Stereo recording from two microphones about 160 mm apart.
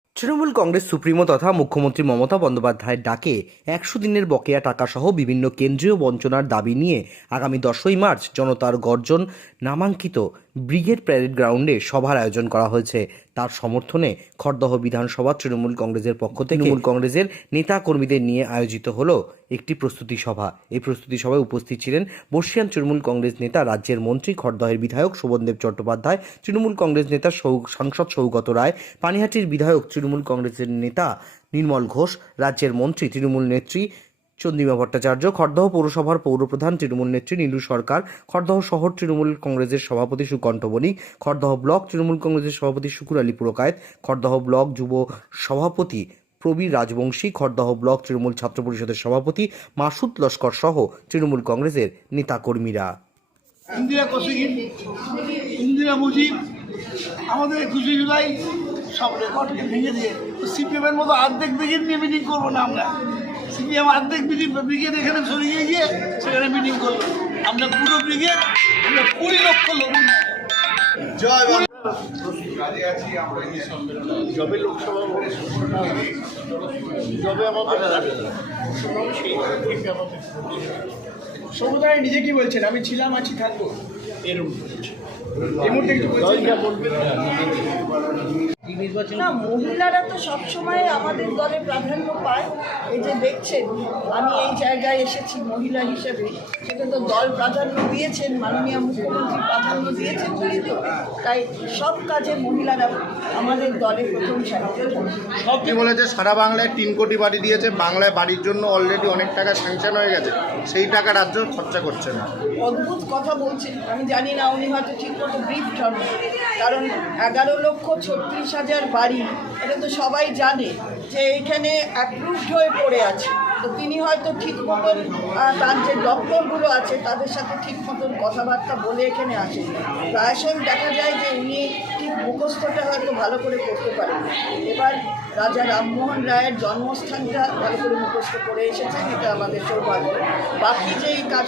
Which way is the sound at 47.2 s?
15° right (ahead or behind).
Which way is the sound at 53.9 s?
5° left (ahead or behind).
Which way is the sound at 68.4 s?
90° right.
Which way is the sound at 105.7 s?
20° left (ahead or behind).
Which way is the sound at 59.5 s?
Centre (ahead or behind).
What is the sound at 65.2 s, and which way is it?
A man's voice, 5° right (ahead or behind).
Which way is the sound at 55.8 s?
5° left (ahead or behind).